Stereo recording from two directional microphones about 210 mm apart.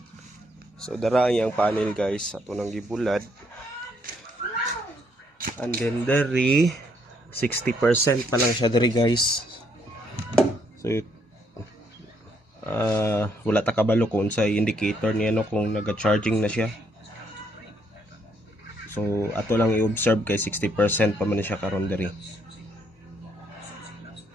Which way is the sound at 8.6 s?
20° left (ahead or behind).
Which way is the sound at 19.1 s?
10° left (ahead or behind).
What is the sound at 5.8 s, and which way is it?
A man's voice, 5° left (ahead or behind).